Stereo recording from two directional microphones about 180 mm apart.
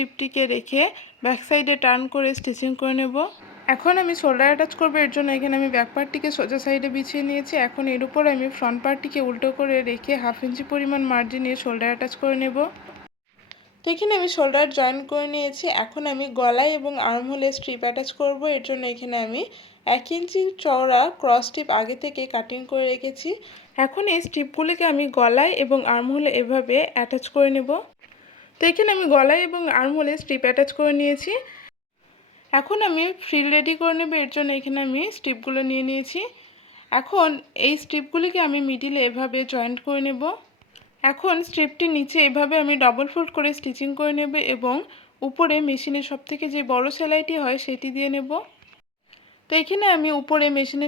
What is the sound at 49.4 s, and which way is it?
A woman's voice, 30° left (ahead or behind).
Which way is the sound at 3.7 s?
50° left (ahead or behind).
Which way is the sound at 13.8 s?
30° left (ahead or behind).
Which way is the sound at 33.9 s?
35° left (ahead or behind).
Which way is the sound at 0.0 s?
40° left (ahead or behind).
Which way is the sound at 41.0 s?
40° left (ahead or behind).